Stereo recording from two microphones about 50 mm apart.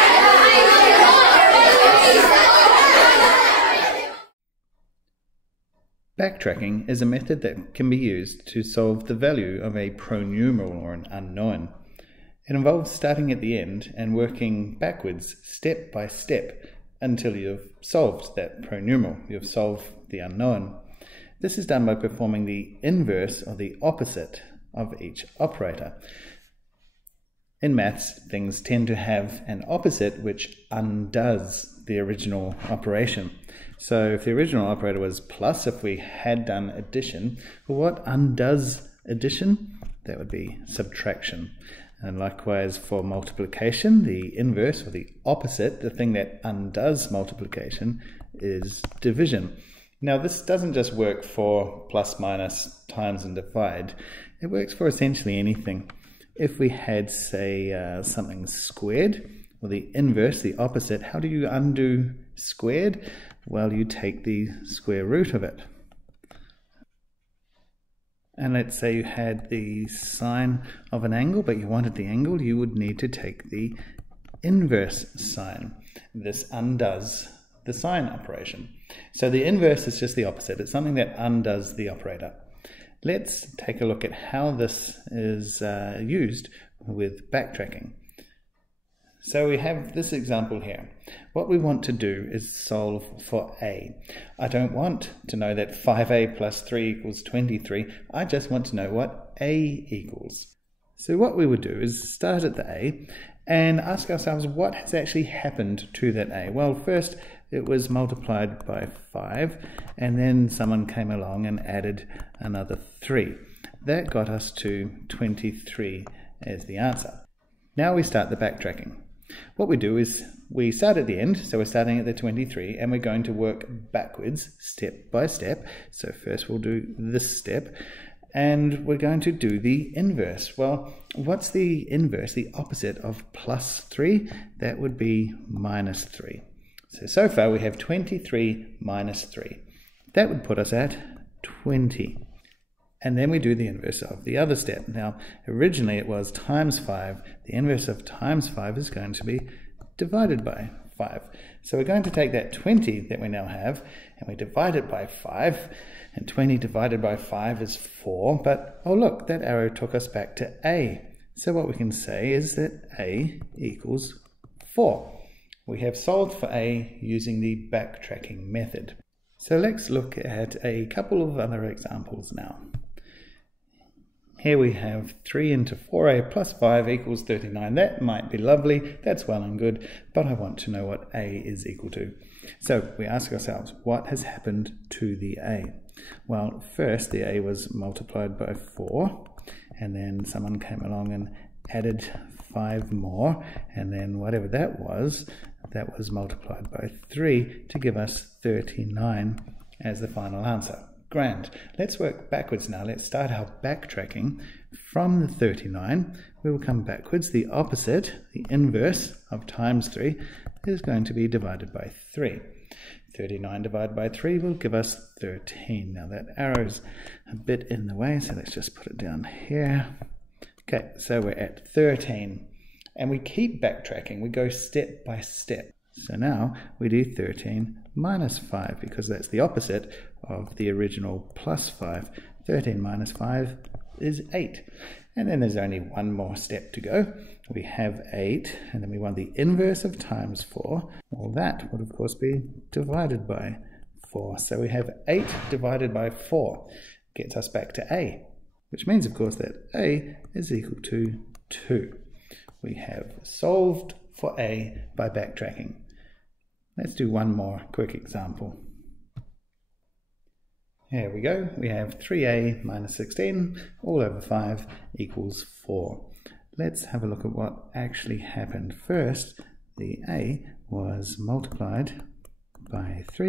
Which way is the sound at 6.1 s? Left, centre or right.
Right.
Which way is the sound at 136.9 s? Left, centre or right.
Right.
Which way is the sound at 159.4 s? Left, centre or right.
Right.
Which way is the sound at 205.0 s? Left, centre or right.
Right.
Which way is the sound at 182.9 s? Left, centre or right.
Right.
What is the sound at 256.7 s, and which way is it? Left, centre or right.
Speech, right.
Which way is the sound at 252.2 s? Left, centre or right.
Right.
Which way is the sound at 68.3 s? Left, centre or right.
Right.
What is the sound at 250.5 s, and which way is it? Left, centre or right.
Speech, right.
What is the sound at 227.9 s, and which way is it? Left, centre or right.
Speech, right.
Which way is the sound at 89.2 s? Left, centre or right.
Right.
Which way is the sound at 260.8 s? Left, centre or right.
Right.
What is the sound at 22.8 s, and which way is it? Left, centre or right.
Speech, right.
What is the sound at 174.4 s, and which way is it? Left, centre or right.
Speech, right.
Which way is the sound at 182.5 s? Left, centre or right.
Right.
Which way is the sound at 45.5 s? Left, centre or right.
Right.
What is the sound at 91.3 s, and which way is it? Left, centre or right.
Speech, right.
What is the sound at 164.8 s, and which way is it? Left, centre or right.
Speech, right.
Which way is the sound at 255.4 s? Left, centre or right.
Right.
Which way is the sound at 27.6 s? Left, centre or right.
Right.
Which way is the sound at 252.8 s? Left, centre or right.
Right.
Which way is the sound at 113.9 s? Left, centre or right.
Right.